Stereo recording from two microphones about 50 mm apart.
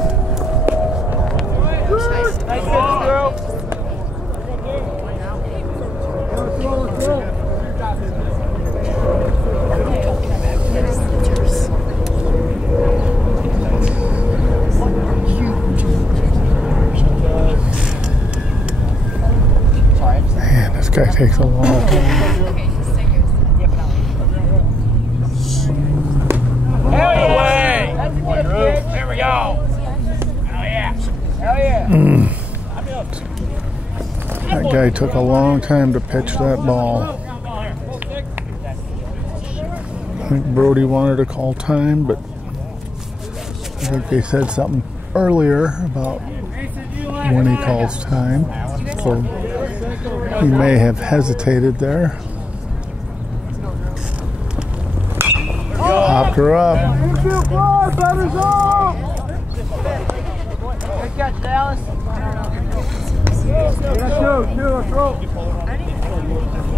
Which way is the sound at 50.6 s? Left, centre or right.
Centre.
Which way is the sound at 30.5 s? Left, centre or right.
Right.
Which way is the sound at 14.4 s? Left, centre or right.
Centre.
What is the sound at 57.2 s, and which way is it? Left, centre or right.
Speech, right.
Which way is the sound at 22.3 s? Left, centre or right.
Centre.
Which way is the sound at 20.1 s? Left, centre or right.
Centre.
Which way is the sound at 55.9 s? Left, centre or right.
Centre.